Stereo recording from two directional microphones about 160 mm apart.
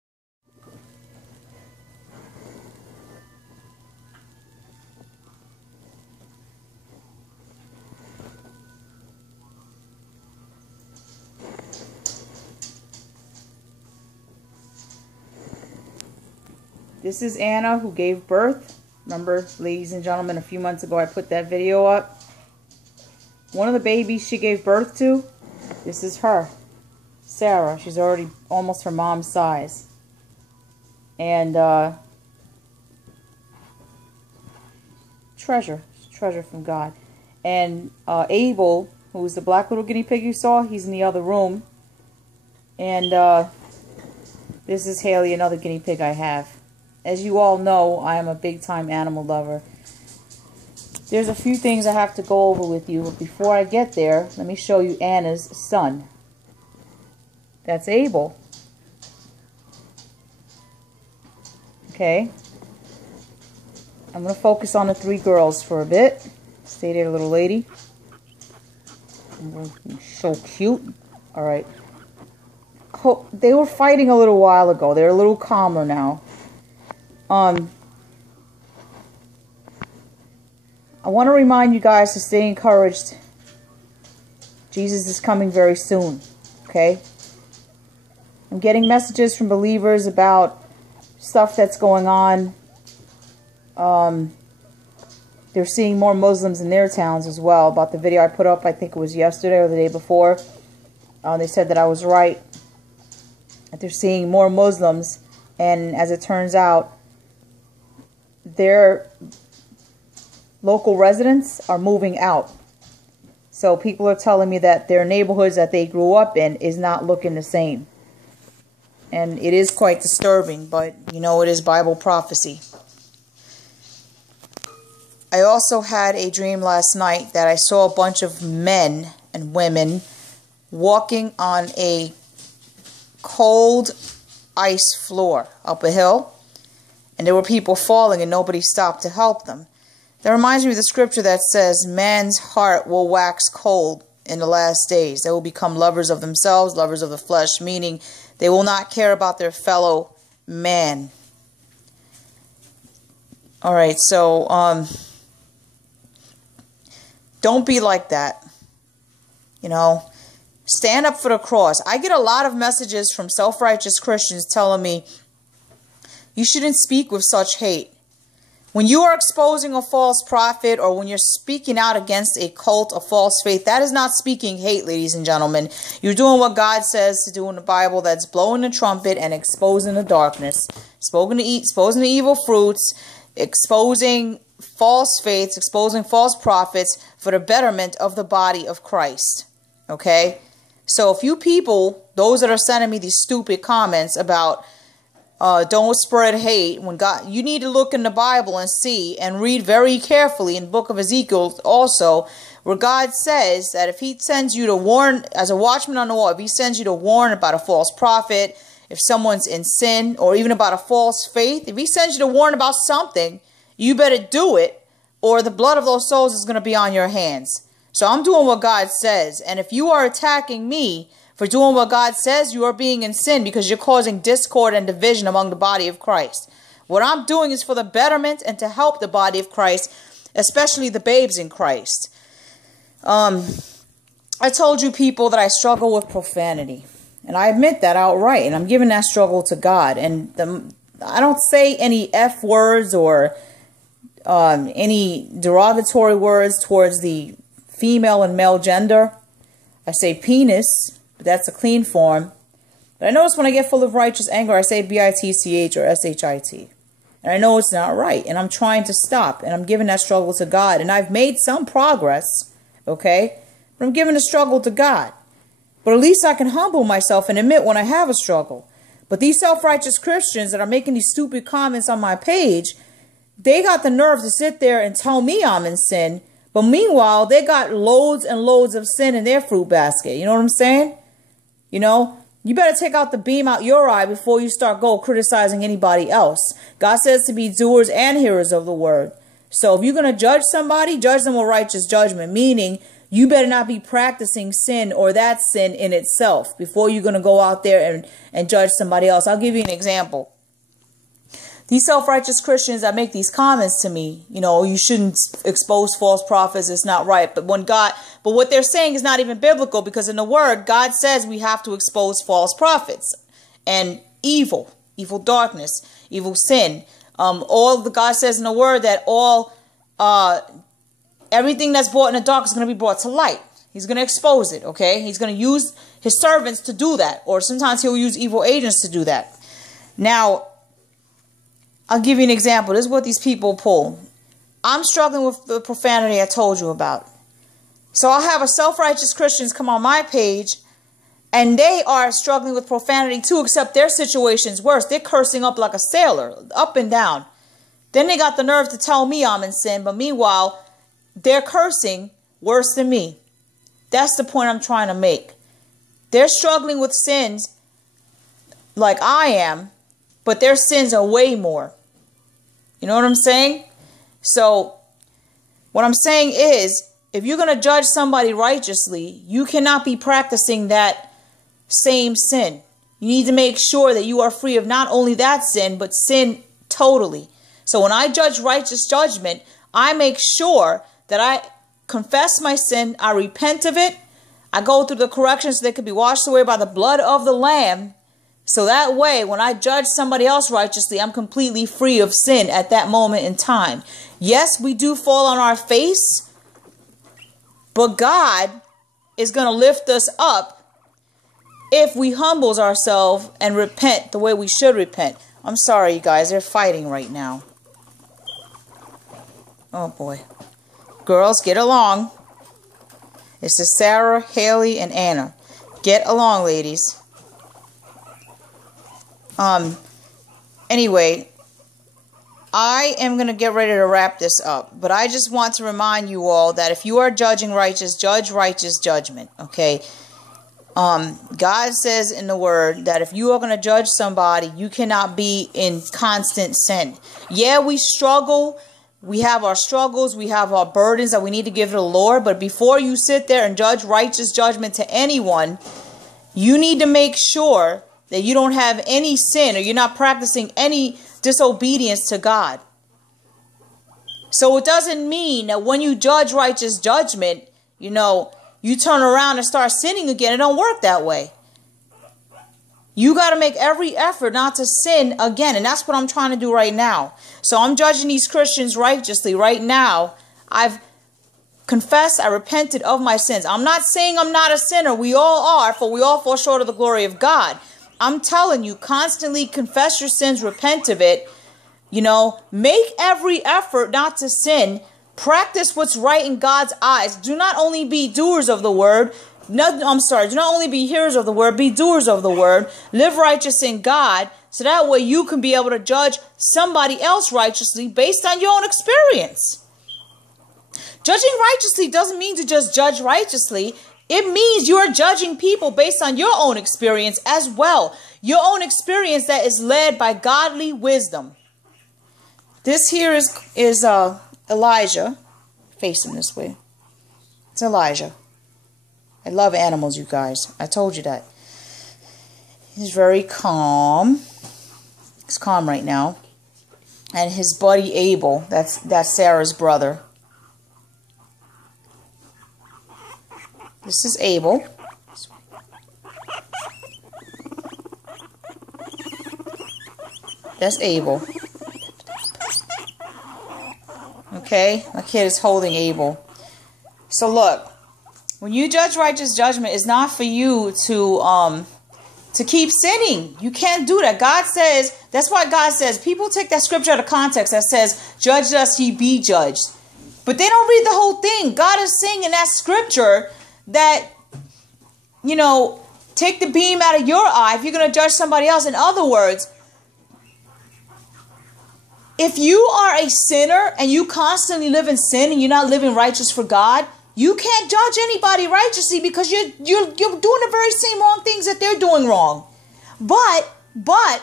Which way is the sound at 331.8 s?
5° right (ahead or behind).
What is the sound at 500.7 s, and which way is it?
A woman's voice, 5° right (ahead or behind).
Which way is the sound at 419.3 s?
Centre (ahead or behind).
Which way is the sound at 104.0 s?
15° right (ahead or behind).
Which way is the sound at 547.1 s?
5° left (ahead or behind).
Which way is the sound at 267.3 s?
15° right (ahead or behind).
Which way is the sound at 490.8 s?
10° right (ahead or behind).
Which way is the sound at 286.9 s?
15° right (ahead or behind).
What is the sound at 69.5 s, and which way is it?
Speech, 20° right (ahead or behind).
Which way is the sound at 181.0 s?
Centre (ahead or behind).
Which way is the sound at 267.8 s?
35° right (ahead or behind).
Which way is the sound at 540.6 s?
Centre (ahead or behind).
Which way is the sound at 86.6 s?
15° right (ahead or behind).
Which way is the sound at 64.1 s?
15° right (ahead or behind).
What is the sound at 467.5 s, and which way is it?
A woman's voice, 5° right (ahead or behind).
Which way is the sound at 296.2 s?
45° right (ahead or behind).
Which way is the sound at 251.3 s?
35° right (ahead or behind).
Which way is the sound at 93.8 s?
20° right (ahead or behind).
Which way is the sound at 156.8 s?
Centre (ahead or behind).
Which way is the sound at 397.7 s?
10° right (ahead or behind).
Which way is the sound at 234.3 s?
Centre (ahead or behind).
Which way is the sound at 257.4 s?
40° right (ahead or behind).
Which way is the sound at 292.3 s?
15° right (ahead or behind).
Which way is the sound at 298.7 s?
40° right (ahead or behind).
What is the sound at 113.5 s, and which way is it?
A woman's voice, 15° right (ahead or behind).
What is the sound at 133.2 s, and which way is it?
Speech, centre (ahead or behind).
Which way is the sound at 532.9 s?
20° right (ahead or behind).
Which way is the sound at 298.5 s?
20° right (ahead or behind).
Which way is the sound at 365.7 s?
5° right (ahead or behind).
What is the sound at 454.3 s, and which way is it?
Speech, centre (ahead or behind).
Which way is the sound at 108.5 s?
15° right (ahead or behind).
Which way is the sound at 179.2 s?
30° right (ahead or behind).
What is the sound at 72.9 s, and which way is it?
Speech, 20° right (ahead or behind).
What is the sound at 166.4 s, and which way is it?
A woman's voice, centre (ahead or behind).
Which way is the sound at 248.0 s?
35° right (ahead or behind).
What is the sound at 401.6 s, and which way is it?
A woman's voice, 5° right (ahead or behind).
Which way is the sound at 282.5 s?
15° right (ahead or behind).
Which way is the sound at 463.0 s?
5° left (ahead or behind).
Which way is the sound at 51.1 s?
20° right (ahead or behind).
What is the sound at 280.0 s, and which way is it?
A woman's voice, 10° right (ahead or behind).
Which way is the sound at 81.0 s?
20° right (ahead or behind).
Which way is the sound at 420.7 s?
5° right (ahead or behind).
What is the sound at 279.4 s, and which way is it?
A woman's voice, 40° right (ahead or behind).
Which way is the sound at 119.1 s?
15° right (ahead or behind).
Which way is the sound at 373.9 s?
10° right (ahead or behind).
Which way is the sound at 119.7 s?
25° right (ahead or behind).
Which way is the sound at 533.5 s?
Centre (ahead or behind).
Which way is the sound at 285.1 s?
30° right (ahead or behind).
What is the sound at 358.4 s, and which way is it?
A woman's voice, 5° right (ahead or behind).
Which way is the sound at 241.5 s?
5° right (ahead or behind).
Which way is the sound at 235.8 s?
25° right (ahead or behind).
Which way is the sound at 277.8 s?
45° right (ahead or behind).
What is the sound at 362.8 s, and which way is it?
A woman's voice, 5° right (ahead or behind).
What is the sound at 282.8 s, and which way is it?
A woman's voice, 35° right (ahead or behind).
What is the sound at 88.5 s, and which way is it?
Speech, 20° right (ahead or behind).